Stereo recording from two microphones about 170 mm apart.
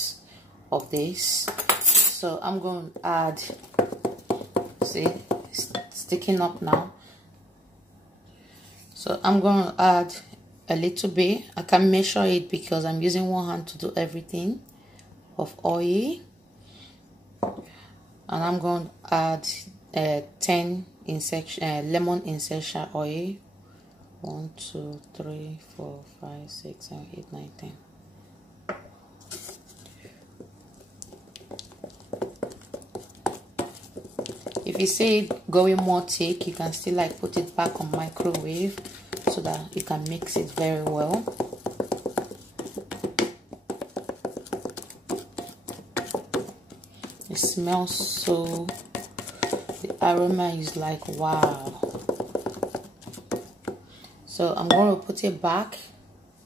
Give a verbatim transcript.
of this. So I'm going to add, see, it's sticking up now. So I'm going to add a little bit. I can measure it because I'm using one hand to do everything, of oil. And I'm going to add uh, ten insection, uh, lemon essential oil. One, two, three, four, five, six, seven, eight, nine, ten. If you see it going more thick, you can still like put it back on microwave so that you can mix it very well. It smells so, the aroma is like wow. So I'm going to put it back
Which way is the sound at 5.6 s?
20° right (ahead or behind).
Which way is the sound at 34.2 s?
Centre (ahead or behind).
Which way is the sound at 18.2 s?
5° right (ahead or behind).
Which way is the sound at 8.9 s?
Centre (ahead or behind).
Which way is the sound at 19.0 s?
Centre (ahead or behind).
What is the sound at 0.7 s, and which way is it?
Speech, 20° right (ahead or behind).